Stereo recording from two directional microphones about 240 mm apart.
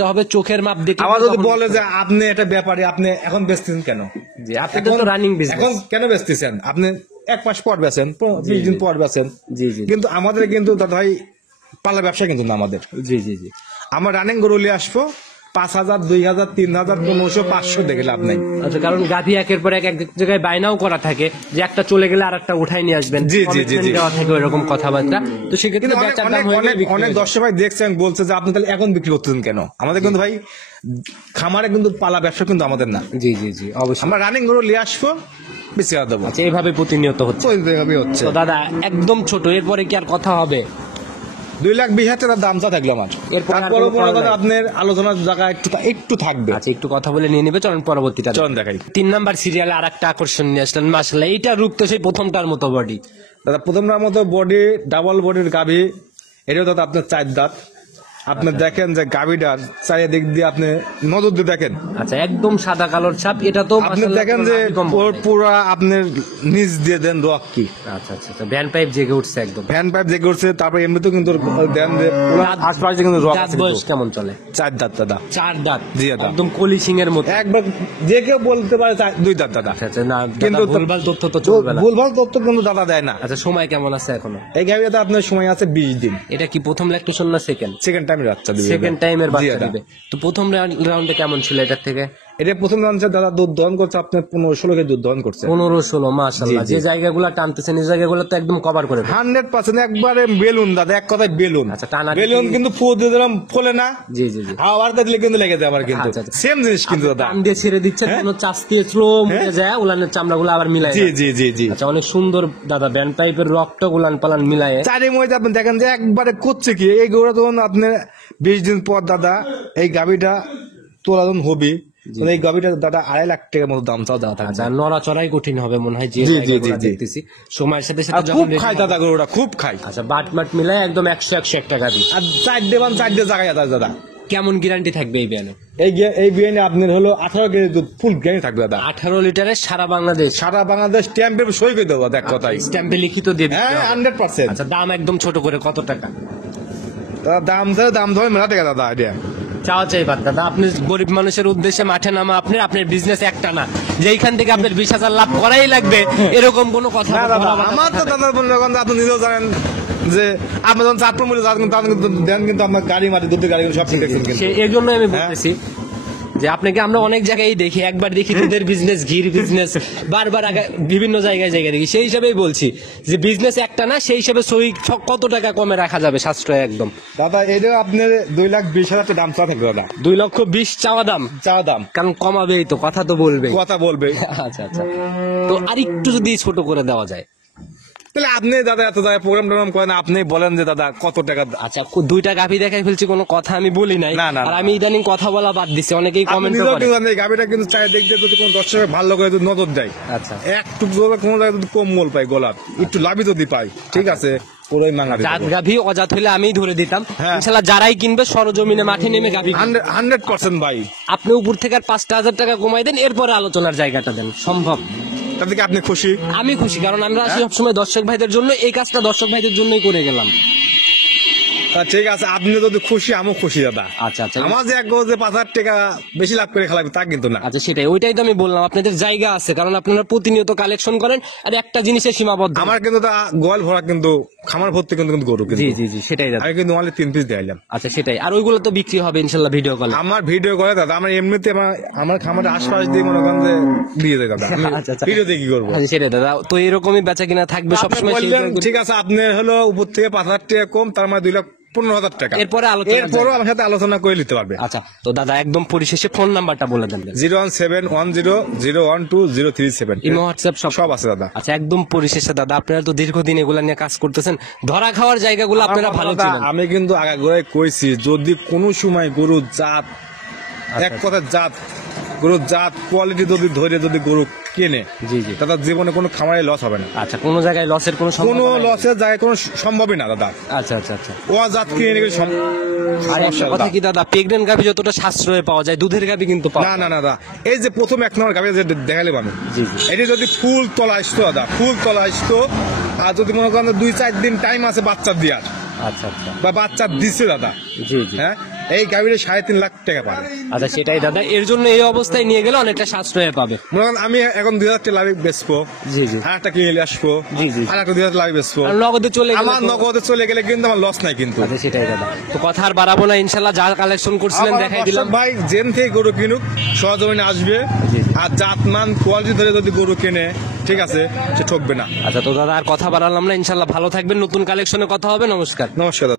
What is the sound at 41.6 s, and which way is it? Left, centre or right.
A man's voice, right.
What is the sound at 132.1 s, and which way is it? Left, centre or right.
A man's voice, right.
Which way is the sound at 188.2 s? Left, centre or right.
Right.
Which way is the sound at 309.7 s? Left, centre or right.
Right.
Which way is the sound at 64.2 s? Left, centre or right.
Right.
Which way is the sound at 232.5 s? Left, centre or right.
Right.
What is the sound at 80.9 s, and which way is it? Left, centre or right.
A man's voice, right.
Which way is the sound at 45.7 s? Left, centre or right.
Right.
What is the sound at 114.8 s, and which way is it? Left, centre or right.
A man's voice, right.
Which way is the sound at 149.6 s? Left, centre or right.
Centre.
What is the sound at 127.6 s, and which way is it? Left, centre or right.
A man's voice, right.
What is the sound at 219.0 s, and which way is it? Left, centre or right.
Speech, centre.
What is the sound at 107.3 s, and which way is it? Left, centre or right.
Speech, centre.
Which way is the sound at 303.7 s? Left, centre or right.
Right.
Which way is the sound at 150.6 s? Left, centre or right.
Right.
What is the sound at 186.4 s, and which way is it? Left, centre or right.
A man's voice, right.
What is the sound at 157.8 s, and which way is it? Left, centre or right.
A man's voice, right.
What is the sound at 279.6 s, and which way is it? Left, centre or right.
A man's voice, right.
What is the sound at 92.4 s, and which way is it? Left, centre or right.
A man's voice, right.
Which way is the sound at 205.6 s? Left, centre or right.
Right.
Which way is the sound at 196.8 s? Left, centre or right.
Right.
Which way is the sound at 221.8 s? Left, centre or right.
Right.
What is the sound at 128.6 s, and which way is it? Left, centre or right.
Speech, right.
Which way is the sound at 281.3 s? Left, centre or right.
Right.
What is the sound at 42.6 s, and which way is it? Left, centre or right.
A man's voice, right.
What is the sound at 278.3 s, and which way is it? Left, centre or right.
Speech, right.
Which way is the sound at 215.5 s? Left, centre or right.
Right.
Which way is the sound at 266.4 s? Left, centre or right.
Right.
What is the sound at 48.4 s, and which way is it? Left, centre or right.
A man's voice, right.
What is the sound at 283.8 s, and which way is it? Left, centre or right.
A man's voice, right.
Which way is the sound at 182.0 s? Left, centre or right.
Right.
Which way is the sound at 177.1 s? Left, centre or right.
Right.